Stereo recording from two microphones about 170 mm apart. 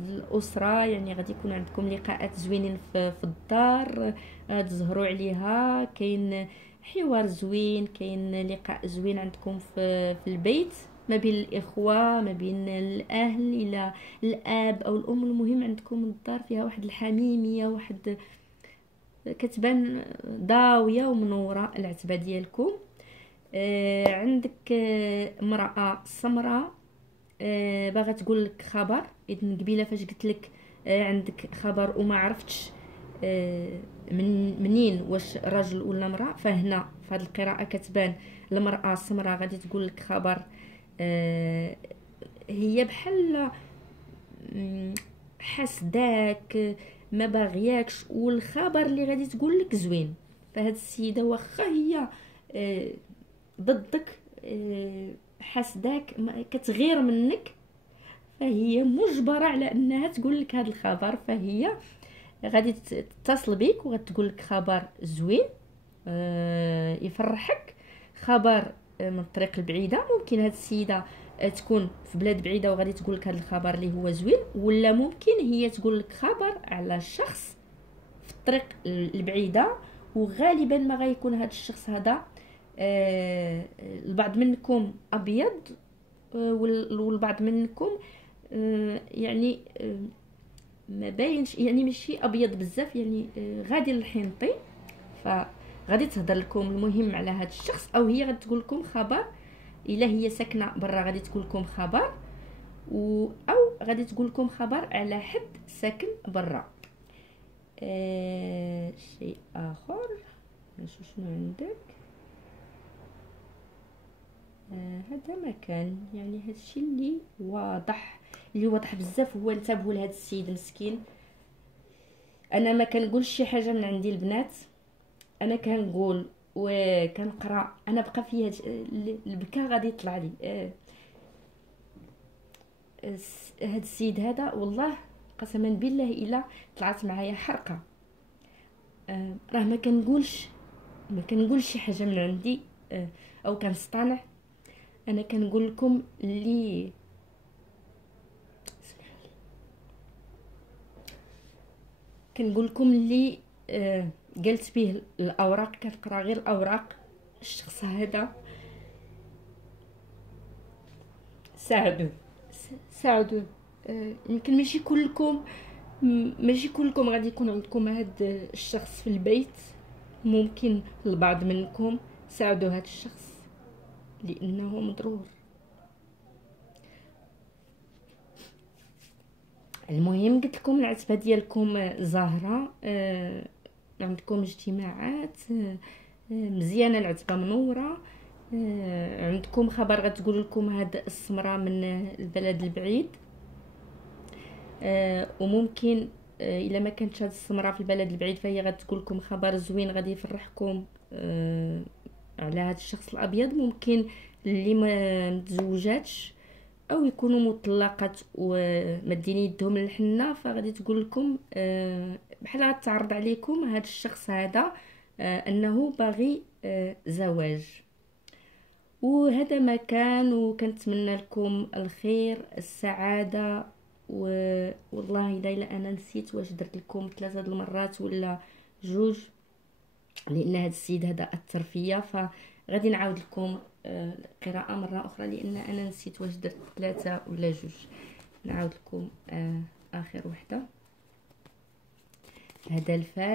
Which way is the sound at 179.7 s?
50° left (ahead or behind).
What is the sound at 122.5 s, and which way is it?
Speech, 45° left (ahead or behind).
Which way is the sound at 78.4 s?
45° left (ahead or behind).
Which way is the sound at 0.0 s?
45° left (ahead or behind).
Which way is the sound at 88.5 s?
50° left (ahead or behind).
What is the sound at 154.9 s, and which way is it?
Speech, 45° left (ahead or behind).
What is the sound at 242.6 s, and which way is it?
Speech, 40° left (ahead or behind).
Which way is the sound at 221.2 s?
45° left (ahead or behind).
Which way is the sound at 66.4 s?
50° left (ahead or behind).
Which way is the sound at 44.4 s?
50° left (ahead or behind).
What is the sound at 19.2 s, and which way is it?
Speech, 45° left (ahead or behind).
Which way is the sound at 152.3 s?
45° left (ahead or behind).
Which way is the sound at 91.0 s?
50° left (ahead or behind).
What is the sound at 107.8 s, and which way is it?
A woman's voice, 45° left (ahead or behind).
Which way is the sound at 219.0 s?
45° left (ahead or behind).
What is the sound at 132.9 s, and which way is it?
Speech, 45° left (ahead or behind).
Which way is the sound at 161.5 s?
45° left (ahead or behind).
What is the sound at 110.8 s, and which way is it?
Speech, 40° left (ahead or behind).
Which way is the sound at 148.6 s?
45° left (ahead or behind).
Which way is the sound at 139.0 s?
50° left (ahead or behind).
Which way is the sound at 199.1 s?
45° left (ahead or behind).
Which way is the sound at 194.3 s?
45° left (ahead or behind).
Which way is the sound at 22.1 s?
45° left (ahead or behind).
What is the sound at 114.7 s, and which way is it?
Speech, 40° left (ahead or behind).